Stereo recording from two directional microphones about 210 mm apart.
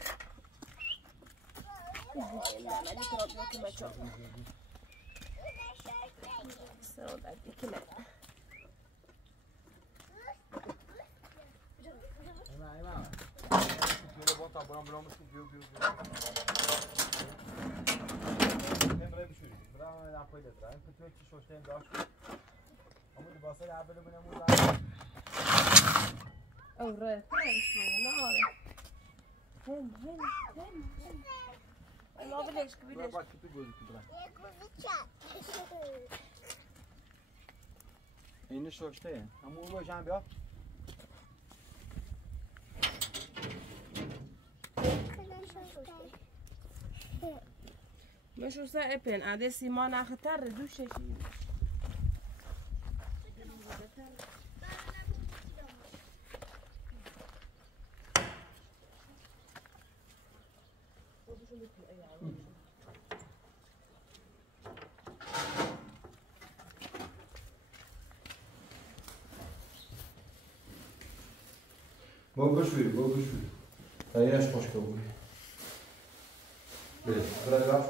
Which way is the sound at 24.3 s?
Centre (ahead or behind).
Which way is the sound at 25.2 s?
5° right (ahead or behind).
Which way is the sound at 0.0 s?
10° right (ahead or behind).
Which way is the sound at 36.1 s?
10° left (ahead or behind).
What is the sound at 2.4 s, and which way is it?
Speech, 25° left (ahead or behind).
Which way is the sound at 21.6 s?
Centre (ahead or behind).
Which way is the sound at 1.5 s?
10° left (ahead or behind).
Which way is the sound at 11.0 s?
45° left (ahead or behind).